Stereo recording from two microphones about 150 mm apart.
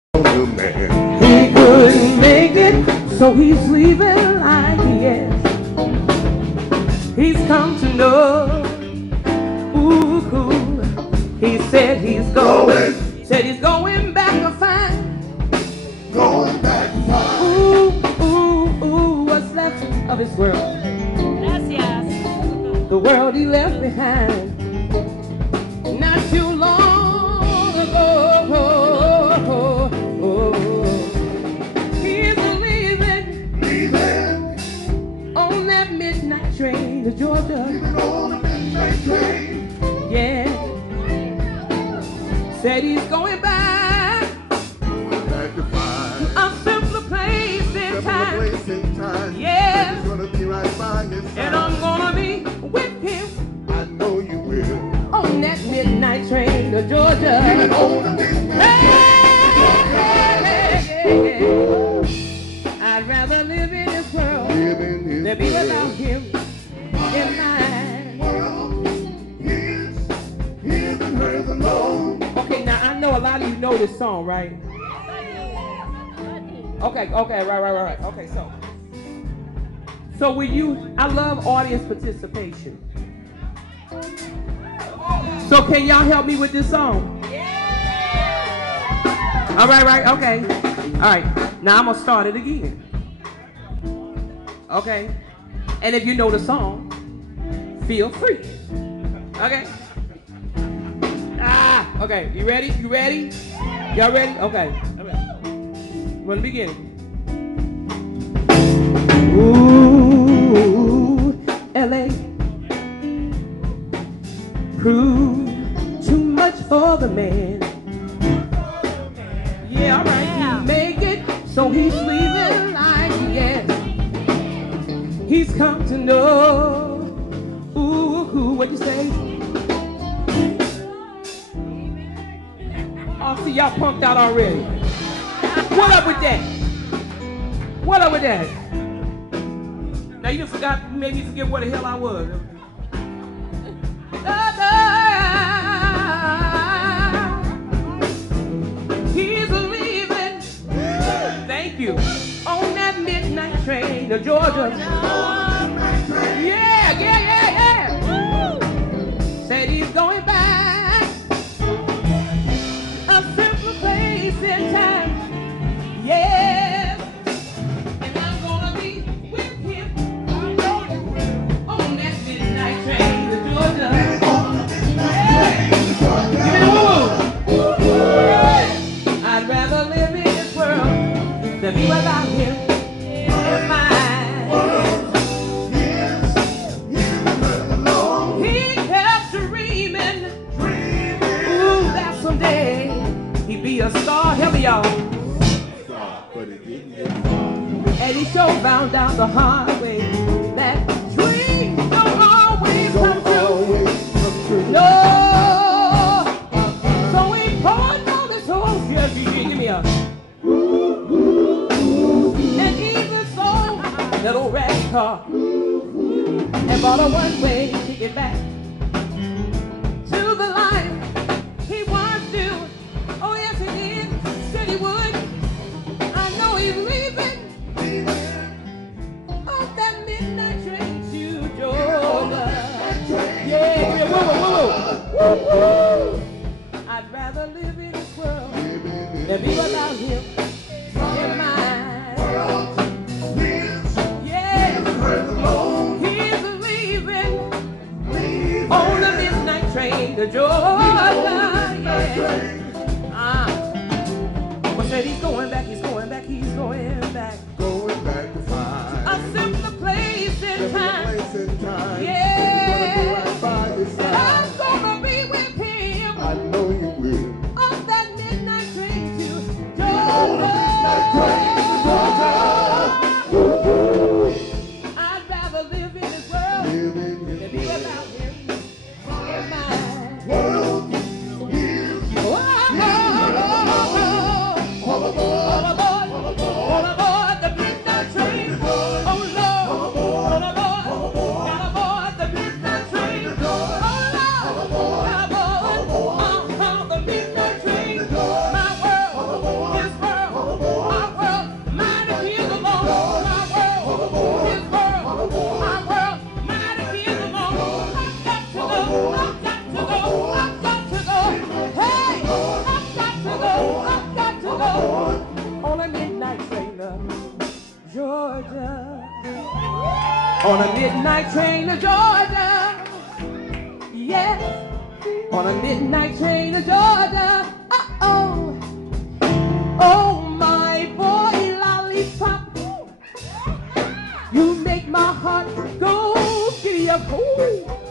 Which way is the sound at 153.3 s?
15° left (ahead or behind).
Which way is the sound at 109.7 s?
50° left (ahead or behind).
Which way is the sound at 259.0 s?
20° left (ahead or behind).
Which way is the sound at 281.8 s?
60° left (ahead or behind).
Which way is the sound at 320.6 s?
20° left (ahead or behind).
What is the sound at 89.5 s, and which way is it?
Speech, 40° left (ahead or behind).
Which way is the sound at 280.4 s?
60° left (ahead or behind).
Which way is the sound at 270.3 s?
25° left (ahead or behind).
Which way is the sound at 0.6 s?
35° left (ahead or behind).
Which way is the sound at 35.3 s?
60° left (ahead or behind).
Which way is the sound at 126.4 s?
50° left (ahead or behind).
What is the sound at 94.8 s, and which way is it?
A man's voice, 35° left (ahead or behind).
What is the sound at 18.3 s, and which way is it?
Music, 30° left (ahead or behind).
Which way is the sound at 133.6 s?
35° left (ahead or behind).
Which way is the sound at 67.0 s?
50° left (ahead or behind).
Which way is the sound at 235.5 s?
35° left (ahead or behind).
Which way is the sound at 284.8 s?
30° left (ahead or behind).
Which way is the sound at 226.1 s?
25° left (ahead or behind).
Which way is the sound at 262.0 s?
20° left (ahead or behind).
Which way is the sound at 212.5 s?
20° left (ahead or behind).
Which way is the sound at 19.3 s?
50° left (ahead or behind).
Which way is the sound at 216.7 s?
25° left (ahead or behind).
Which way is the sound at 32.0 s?
55° left (ahead or behind).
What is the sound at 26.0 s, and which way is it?
Music, 35° left (ahead or behind).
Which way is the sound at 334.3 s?
25° left (ahead or behind).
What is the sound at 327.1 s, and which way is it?
Music, 50° left (ahead or behind).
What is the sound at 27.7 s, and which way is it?
Music, 60° left (ahead or behind).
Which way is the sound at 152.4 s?
5° left (ahead or behind).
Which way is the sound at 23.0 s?
40° left (ahead or behind).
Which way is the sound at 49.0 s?
5° right (ahead or behind).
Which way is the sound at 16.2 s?
35° left (ahead or behind).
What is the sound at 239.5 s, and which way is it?
Music, 35° left (ahead or behind).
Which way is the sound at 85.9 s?
45° left (ahead or behind).